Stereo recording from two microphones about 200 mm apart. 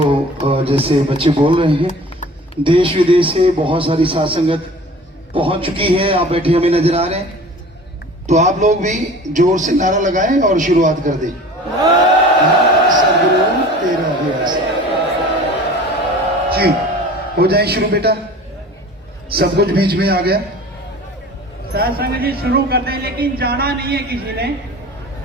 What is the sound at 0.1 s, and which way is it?
Speech, 25° right (ahead or behind).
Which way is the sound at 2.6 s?
25° right (ahead or behind).